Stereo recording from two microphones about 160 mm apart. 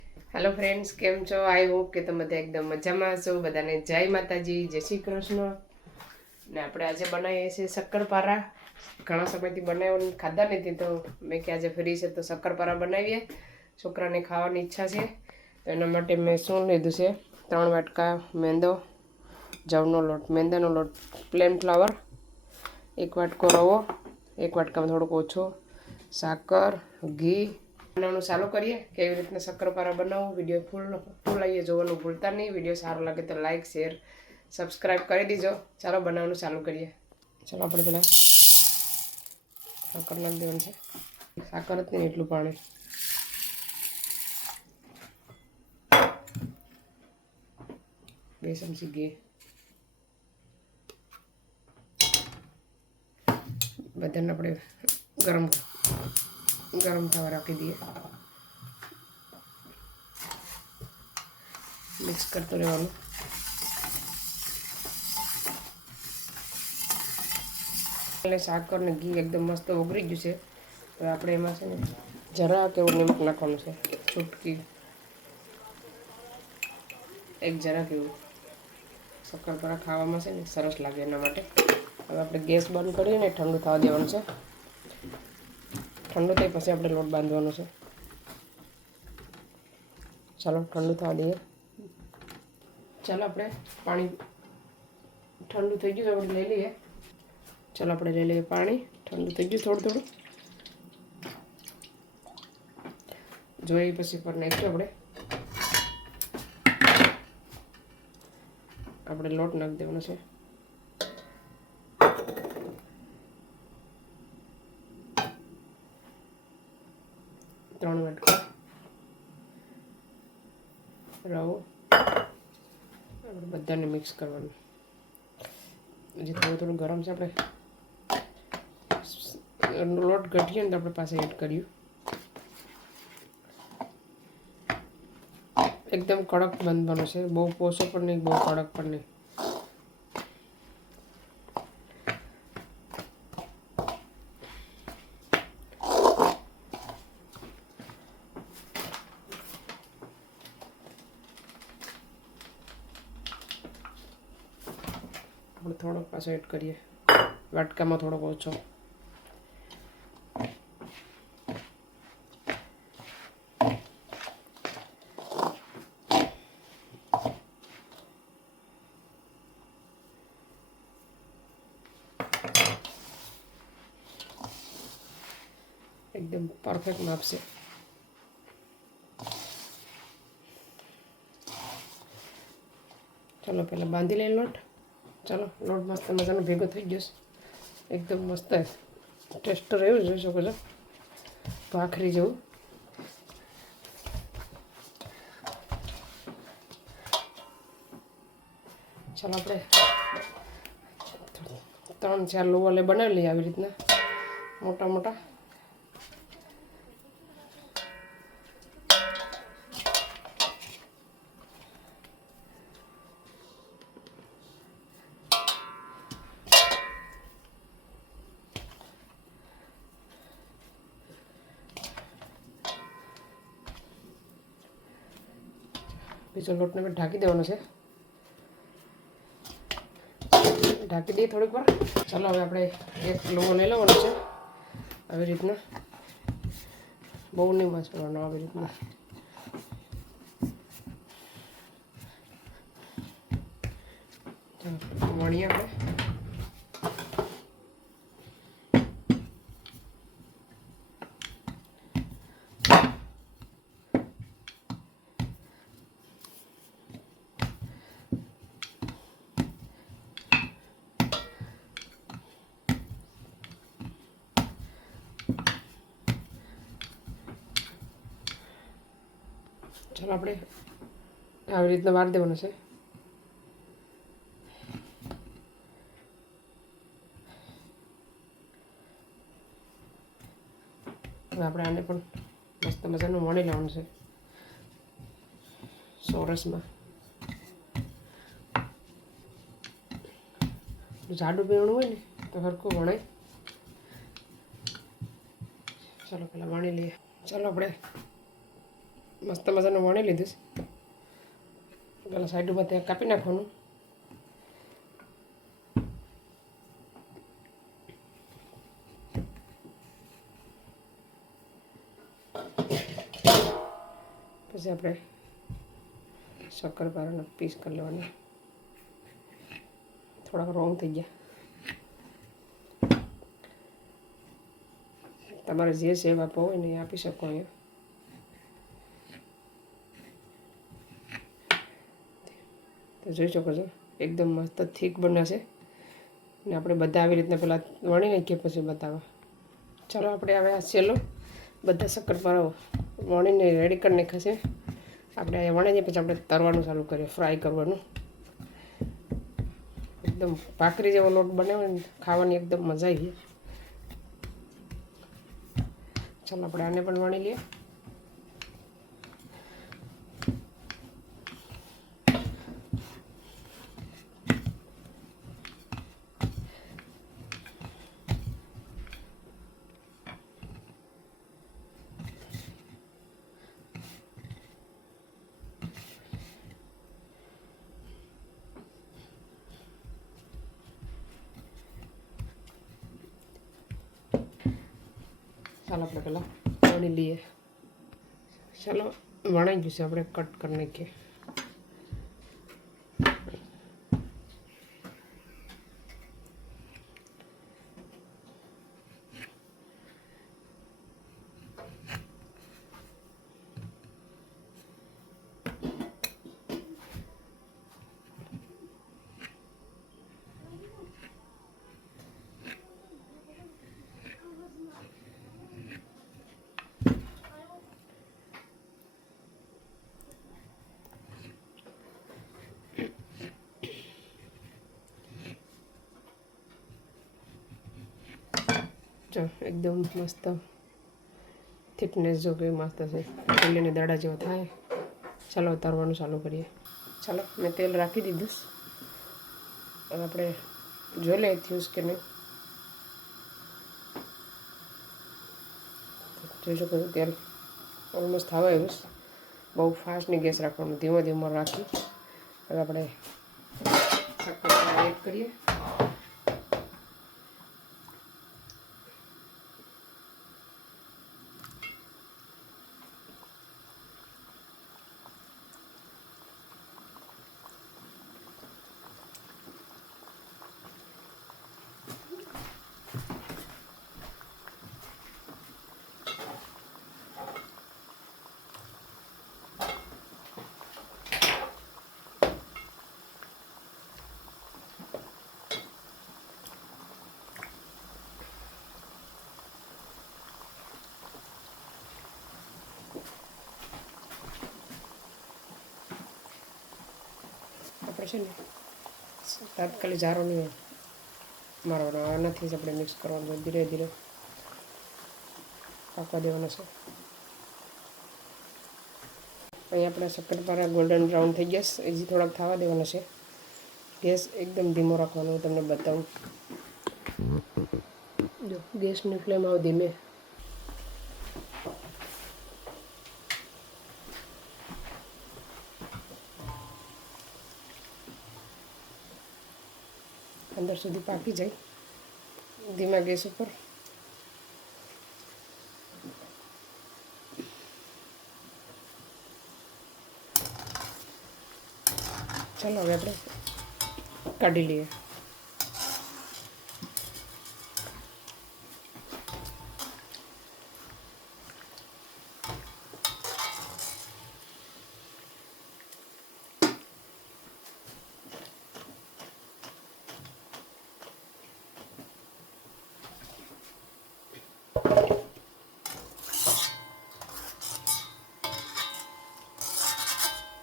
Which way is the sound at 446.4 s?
10° right (ahead or behind).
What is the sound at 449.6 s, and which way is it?
Speech, 15° right (ahead or behind).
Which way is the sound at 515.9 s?
55° right (ahead or behind).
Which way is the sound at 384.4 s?
5° right (ahead or behind).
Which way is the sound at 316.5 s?
45° left (ahead or behind).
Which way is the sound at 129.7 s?
35° left (ahead or behind).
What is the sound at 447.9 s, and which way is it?
Speech, 35° right (ahead or behind).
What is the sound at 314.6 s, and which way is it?
Speech, 45° left (ahead or behind).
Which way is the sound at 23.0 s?
Centre (ahead or behind).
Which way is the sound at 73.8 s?
85° right.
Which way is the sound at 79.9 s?
70° right (ahead or behind).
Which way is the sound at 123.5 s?
35° left (ahead or behind).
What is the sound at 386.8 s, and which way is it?
Speech, 40° left (ahead or behind).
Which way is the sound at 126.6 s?
30° left (ahead or behind).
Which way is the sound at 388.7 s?
50° left (ahead or behind).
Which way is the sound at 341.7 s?
45° left (ahead or behind).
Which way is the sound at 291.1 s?
25° left (ahead or behind).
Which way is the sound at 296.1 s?
50° left (ahead or behind).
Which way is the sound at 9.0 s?
5° right (ahead or behind).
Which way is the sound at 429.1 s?
50° left (ahead or behind).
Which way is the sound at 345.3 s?
45° left (ahead or behind).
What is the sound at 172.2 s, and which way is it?
Cutlery, centre (ahead or behind).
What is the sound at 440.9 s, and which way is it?
Speech, 20° right (ahead or behind).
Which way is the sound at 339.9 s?
45° left (ahead or behind).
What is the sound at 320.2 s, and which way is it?
A woman's voice, 40° left (ahead or behind).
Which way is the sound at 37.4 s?
30° right (ahead or behind).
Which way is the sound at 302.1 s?
40° left (ahead or behind).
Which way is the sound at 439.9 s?
10° right (ahead or behind).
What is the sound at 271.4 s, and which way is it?
A woman's voice, 30° left (ahead or behind).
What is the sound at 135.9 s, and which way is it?
Speech, 30° left (ahead or behind).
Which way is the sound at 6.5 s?
5° left (ahead or behind).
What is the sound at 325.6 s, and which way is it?
A woman's voice, 45° left (ahead or behind).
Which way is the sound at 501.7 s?
55° right (ahead or behind).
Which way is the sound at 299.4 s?
45° left (ahead or behind).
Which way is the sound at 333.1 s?
45° left (ahead or behind).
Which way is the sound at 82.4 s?
50° right (ahead or behind).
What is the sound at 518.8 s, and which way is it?
Speech, 25° right (ahead or behind).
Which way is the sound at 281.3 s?
30° left (ahead or behind).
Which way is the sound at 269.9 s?
45° left (ahead or behind).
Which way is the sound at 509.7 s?
40° right (ahead or behind).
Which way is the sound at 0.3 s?
10° right (ahead or behind).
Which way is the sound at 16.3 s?
5° right (ahead or behind).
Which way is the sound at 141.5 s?
35° left (ahead or behind).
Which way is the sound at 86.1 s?
50° right (ahead or behind).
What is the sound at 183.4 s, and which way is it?
Speech, 35° left (ahead or behind).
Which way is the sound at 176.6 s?
35° left (ahead or behind).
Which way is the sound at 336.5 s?
45° left (ahead or behind).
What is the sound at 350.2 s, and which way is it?
Speech, 45° left (ahead or behind).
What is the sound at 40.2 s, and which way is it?
Speech, 40° right (ahead or behind).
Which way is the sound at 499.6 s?
50° right (ahead or behind).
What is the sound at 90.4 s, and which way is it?
Speech, 25° right (ahead or behind).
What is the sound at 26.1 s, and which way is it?
Speech, centre (ahead or behind).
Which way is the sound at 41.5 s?
25° right (ahead or behind).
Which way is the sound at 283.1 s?
30° left (ahead or behind).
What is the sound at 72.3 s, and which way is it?
Speech, 40° right (ahead or behind).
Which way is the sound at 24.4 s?
5° right (ahead or behind).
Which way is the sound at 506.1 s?
30° right (ahead or behind).